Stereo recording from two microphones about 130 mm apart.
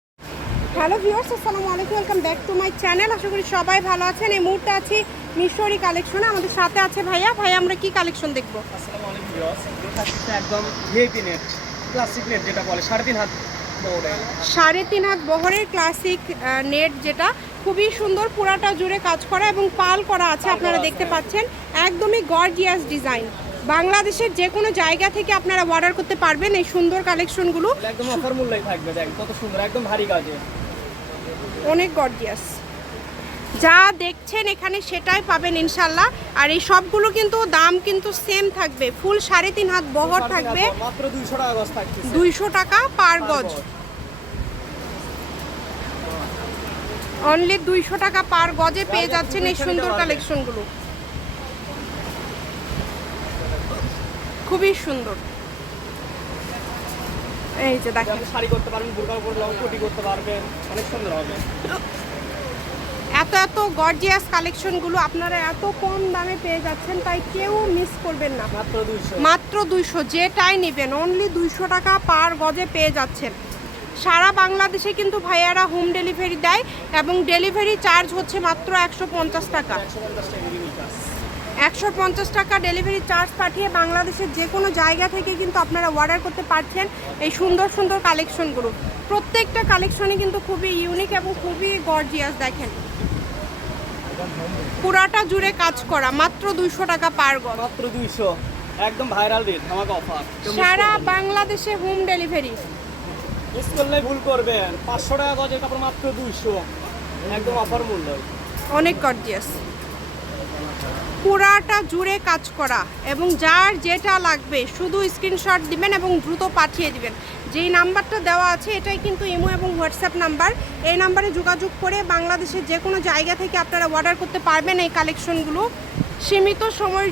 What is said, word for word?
Hello viewers, আসসালামু আলাইকুম, welcome back to my channel. আশা করি সবাই ভালো আছেন। এই মুহূর্তে আছি মিশরি কালেকশনে, আমাদের সাথে আছে ভাইয়া। ভাইয়া আমরা কি কালেকশন দেখবো? আসসালামু আলাইকুম ভিউয়ার্স, এটা একদম ভিআইপি নেট, ক্লাসিক নেট যেটা বলে, সাড়ে তিন হাত বহরের সাড়ে তিন হাত বহরের ক্লাসিক নেট, যেটা খুবই সুন্দর, পুরাটা জুড়ে কাজ করা এবং পাল করা আছে। আপনারা দেখতে পাচ্ছেন একদমই গর্জিয়াস ডিজাইন। বাংলাদেশের যে কোনো জায়গা থেকে আপনারা অর্ডার করতে পারবেন এই সুন্দর কালেকশনগুলো। একদম অফার মূল্যই থাকবে। দেখেন কত সুন্দর, একদম ভারী কাজে, অনেক গর্জিয়াস। যা দেখছেন এখানে সেটাই পাবেন ইনশাল্লাহ। আর এই সবগুলো কিন্তু দাম কিন্তু সেম থাকবে, ফুল সাড়ে তিন হাত বহর থাকবে, মাত্র দুইশো টাকা গজ থাকবে, দুইশো টাকা পার গজ, অনলি দুইশো টাকা পার গজে পেয়ে যাচ্ছেন এই সুন্দর কালেকশনগুলো। খুবই সুন্দর। এই যে দেখেন, শাড়ি করতে পারবেন, বুরকার উপর লং কোটি করতে পারবেন, অনেক সুন্দর হবে। এত এত গর্জিয়াস কালেকশনগুলো আপনারা এত কম দামে পেয়ে যাচ্ছেন, তাই কেউ মিস করবেন না। মাত্র দুইশো, মাত্র দুইশো, যেটাই নেবেন অনলি দুইশো টাকা পার গজে পেয়ে যাচ্ছেন। সারা বাংলাদেশে কিন্তু ভাইয়ারা হোম ডেলিভারি দেয় এবং ডেলিভারি চার্জ হচ্ছে মাত্র একশো পঞ্চাশ টাকা। একশো পঞ্চাশ টাকা ডেলিভারি চার্জ পাঠিয়ে বাংলাদেশের যে কোনো জায়গা থেকে কিন্তু আপনারা অর্ডার করতে পারছেন এই সুন্দর সুন্দর কালেকশনগুলো। প্রত্যেকটা কালেকশনই কিন্তু খুবই ইউনিক এবং খুবই গর্জিয়াস। দেখেন পুরাটা জুড়ে কাজ করা, মাত্র দুইশো টাকা পার গজ, মাত্র দুইশো, একদম ভাইরাল রেট, ধামাকা অফার, সারা বাংলাদেশে হোম ডেলিভারি। মিস করলে ভুল করবেন। পাঁচশো টাকা গজের কাপড় মাত্র দুইশো, একদম অফার মূল্য, অনেক গর্জিয়াস, পুরাটা জুড়ে কাজ করা। এবং যার যেটা লাগবে শুধু স্ক্রিনশট দিবেন এবং দ্রুত পাঠিয়ে দিবেন। যেই নাম্বারটা দেওয়া আছে এটাই কিন্তু ইমো এবং হোয়াটসঅ্যাপ নাম্বার। এই নাম্বারে যোগাযোগ করে বাংলাদেশের যে কোনো জায়গা থেকে আপনারা অর্ডার করতে পারবেন এই কালেকশনগুলো। সীমিত সময়ের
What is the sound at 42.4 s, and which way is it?
Speech, centre (ahead or behind).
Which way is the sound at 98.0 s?
25° left (ahead or behind).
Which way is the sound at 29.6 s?
25° left (ahead or behind).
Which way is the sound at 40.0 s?
10° left (ahead or behind).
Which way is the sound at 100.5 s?
10° right (ahead or behind).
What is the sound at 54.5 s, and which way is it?
Speech, centre (ahead or behind).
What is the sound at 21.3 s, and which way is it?
Speech, 15° right (ahead or behind).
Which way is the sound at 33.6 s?
10° left (ahead or behind).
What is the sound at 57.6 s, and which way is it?
Speech, 10° left (ahead or behind).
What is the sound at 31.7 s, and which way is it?
Speech, 10° right (ahead or behind).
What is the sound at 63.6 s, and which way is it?
Speech, centre (ahead or behind).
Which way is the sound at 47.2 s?
10° left (ahead or behind).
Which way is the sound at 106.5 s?
35° left (ahead or behind).